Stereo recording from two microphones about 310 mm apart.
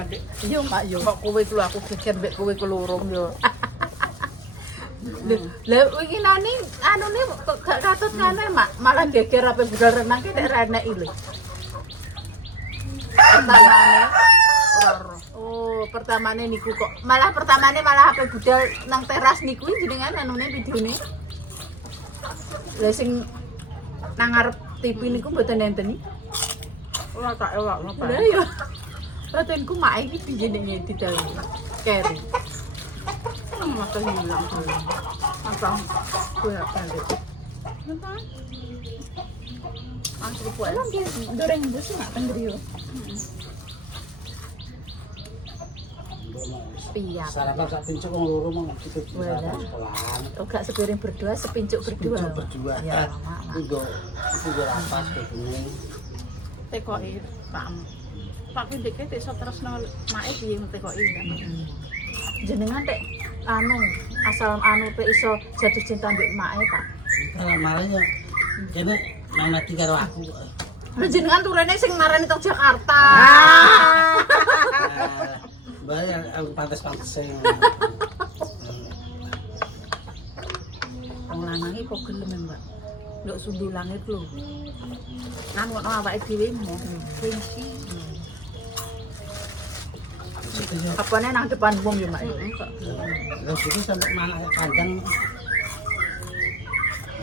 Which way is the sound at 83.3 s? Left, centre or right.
Centre.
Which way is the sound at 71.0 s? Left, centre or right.
Centre.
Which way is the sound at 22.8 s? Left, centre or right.
Centre.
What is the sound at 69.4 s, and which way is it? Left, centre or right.
Speech, centre.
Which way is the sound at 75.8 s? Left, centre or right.
Centre.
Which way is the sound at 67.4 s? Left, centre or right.
Centre.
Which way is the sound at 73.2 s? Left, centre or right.
Centre.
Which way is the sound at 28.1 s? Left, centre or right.
Centre.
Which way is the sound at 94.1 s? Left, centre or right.
Centre.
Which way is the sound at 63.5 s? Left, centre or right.
Centre.